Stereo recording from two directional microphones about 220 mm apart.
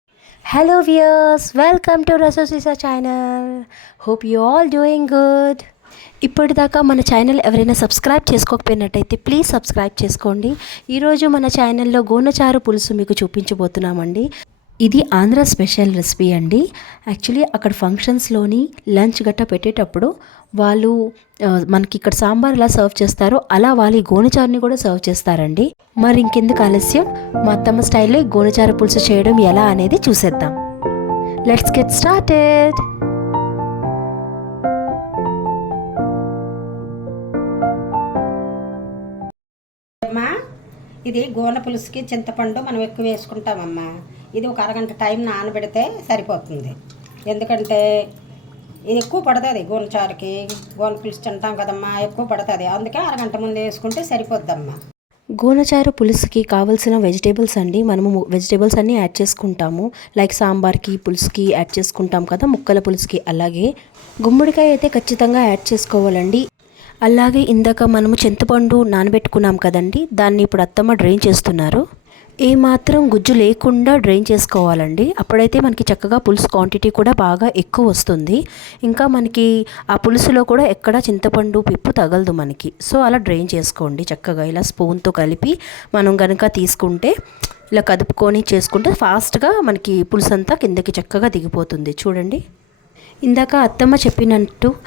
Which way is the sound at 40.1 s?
35° left (ahead or behind).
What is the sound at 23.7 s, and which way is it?
A woman's voice, 45° left (ahead or behind).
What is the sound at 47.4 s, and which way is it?
A woman's voice, 35° left (ahead or behind).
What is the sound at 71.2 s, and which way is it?
Speech, 50° left (ahead or behind).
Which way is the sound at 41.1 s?
35° left (ahead or behind).